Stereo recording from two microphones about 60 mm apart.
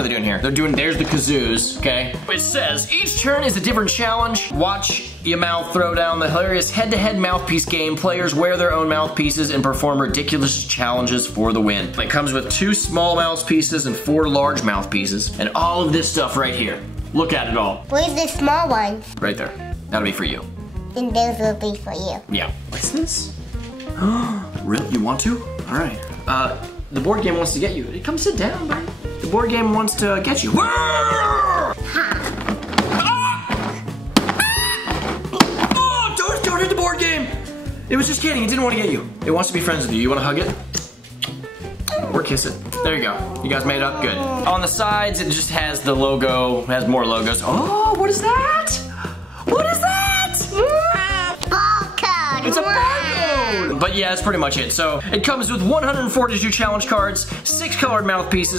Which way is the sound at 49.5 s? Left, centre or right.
Left.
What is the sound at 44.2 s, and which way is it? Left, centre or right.
Speech, left.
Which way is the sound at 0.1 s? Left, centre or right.
Left.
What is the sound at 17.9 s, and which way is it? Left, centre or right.
A child's voice, centre.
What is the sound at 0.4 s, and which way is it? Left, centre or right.
Speech, left.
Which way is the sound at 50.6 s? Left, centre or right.
Right.